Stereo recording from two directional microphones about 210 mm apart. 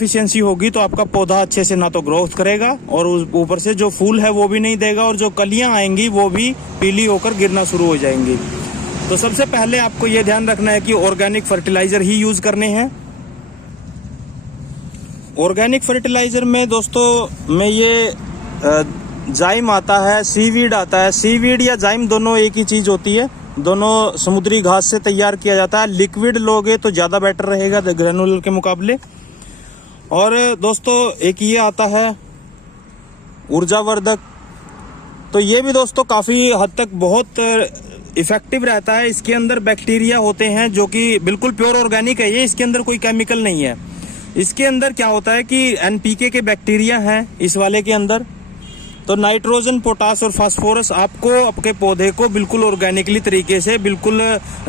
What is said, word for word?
Efficiency होगी तो आपका पौधा अच्छे से ना तो ग्रोथ करेगा और ऊपर से जो फूल है वो भी नहीं देगा और जो कलियां आएंगी वो भी पीली होकर गिरना शुरू हो जाएंगी। तो सबसे पहले आपको ये ध्यान रखना है कि ऑर्गेनिक फर्टिलाइजर ही यूज करने हैं। ऑर्गेनिक फर्टिलाइजर में दोस्तों में ये जाइम आता है, सीवीड आता है। सीवीड या जाइम दोनों एक ही चीज होती है, दोनों समुद्री घास से तैयार किया जाता है। लिक्विड लोगे तो ज्यादा बेटर रहेगा ग्रेनुलर के मुकाबले। और दोस्तों एक ये आता है ऊर्जावर्धक, तो ये भी दोस्तों काफी हद तक बहुत इफेक्टिव रहता है। इसके अंदर बैक्टीरिया होते हैं जो कि बिल्कुल प्योर ऑर्गेनिक है ये, इसके अंदर कोई केमिकल नहीं है। इसके अंदर क्या होता है कि एनपीके के बैक्टीरिया हैं इस वाले के अंदर, तो नाइट्रोजन, पोटास और फास्फोरस आपको आपके पौधे को बिल्कुल ऑर्गेनिकली तरीके से बिल्कुल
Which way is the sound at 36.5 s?
30° left (ahead or behind).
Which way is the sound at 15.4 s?
40° left (ahead or behind).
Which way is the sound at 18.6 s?
15° left (ahead or behind).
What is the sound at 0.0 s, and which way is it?
Speech, 45° left (ahead or behind).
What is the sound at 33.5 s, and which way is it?
Speech, 20° left (ahead or behind).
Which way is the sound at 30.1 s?
35° left (ahead or behind).